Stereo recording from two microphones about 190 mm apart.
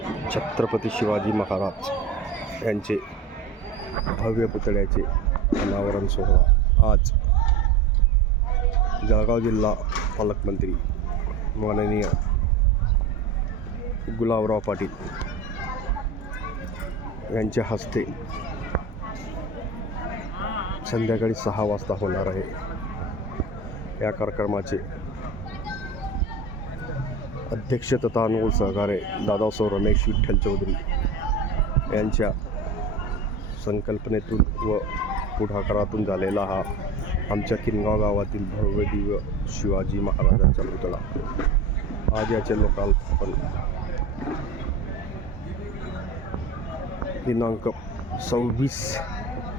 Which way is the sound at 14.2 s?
15° left (ahead or behind).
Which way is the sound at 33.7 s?
15° left (ahead or behind).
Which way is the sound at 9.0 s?
10° left (ahead or behind).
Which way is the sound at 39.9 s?
20° left (ahead or behind).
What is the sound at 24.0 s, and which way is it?
Speech, 15° left (ahead or behind).